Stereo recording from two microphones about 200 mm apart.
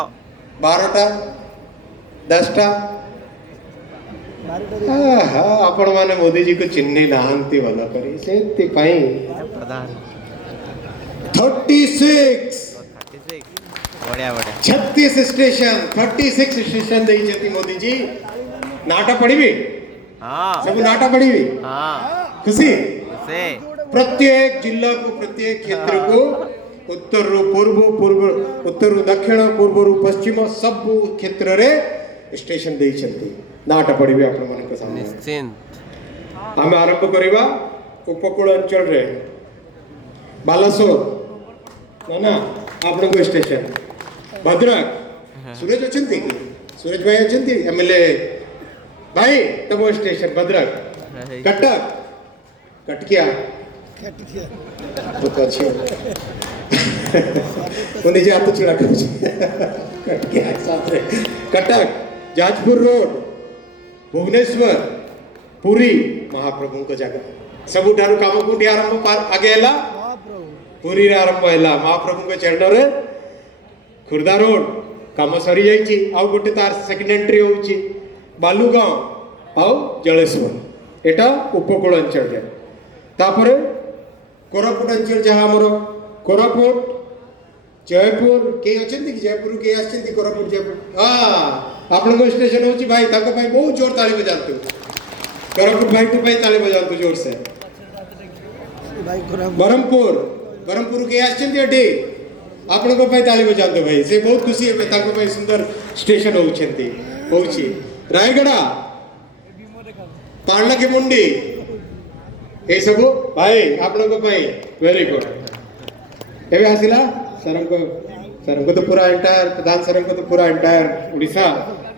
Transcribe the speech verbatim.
बारटा दसटा आपण माने मोदी जी को चिन्ह नाहंती वाला करी से ती पई छत्तीस बढ़िया बढ़िया छत्तीस स्टेशन छत्तीस स्टेशन देई जति मोदी जी नाटा पड़ीबी हां सब नाटा पड़ीबी हां खुशी से प्रत्येक जिला को प्रत्येक क्षेत्र को उत्तर रु पूर्व पूर्व उत्तर रु दक्षिण पूर्व रु पश्चिम सब क्षेत्र रे स्टेशन देई चलती नाटा पड़ीबी आपण मन के सामने निश्चित हम आरंभ करिबा उपकूल अंचल रे बालासोर ना आपण को स्टेशन भद्रक सूरज अछंती सूरज भाई अछंती एमएलए भाई तब स्टेशन भद्रक कटक कटकिया कटकिया तो कछि वो निजे हाथ छुड़ा कर कटकिया साथ रे कटक जाजपुर रोड भुवनेश्वर पुरी महाप्रभु को जगह सब ठारू काम कोठी आरंभ आगे हला पुरी रे आरंभ हला महाप्रभु को चरण रे खुर्दा रोड काम सरी जाइछि आउ गोटे तार सेकंड एंट्री होउछि बालुगांव आउ जलेश्वर एटा उपकूल अंचल रे तापरे कोरापुट अंचल जहां हमर कोरापुट जयपुर के अछंती कि जयपुर के आछंती कोरापुट जयपुर हां आपन को स्टेशन होउछि भाई ताको भाई बहुत जोर ताली बजातु कोरापुट भाई को भाई ताली बजातु जोर से भाई कोरापुट बरमपुर बरमपुर के आछंती एडी आपण को भाई ताली बजातु भाई से बहुत खुशी है ताको भाई सुंदर स्टेशन होउछंती होउछि रायगढ़ पार्ला के मुंडी ए सब भाई आपण को भाई वेरी गुड एबे आसिला सरम को सरम को तो पूरा एंटायर प्रधान सरम को तो पूरा एंटायर उड़ीसा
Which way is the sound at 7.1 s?
45° left (ahead or behind).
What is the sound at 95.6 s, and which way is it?
A man's voice, 55° left (ahead or behind).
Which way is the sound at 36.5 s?
70° left (ahead or behind).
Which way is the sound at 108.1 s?
55° left (ahead or behind).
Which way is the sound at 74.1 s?
55° left (ahead or behind).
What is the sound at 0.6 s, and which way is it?
A man's voice, 60° left (ahead or behind).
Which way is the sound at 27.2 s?
55° left (ahead or behind).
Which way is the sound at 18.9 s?
65° left (ahead or behind).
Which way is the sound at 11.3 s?
50° left (ahead or behind).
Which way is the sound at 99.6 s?
70° left (ahead or behind).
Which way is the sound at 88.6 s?
50° left (ahead or behind).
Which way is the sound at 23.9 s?
70° left (ahead or behind).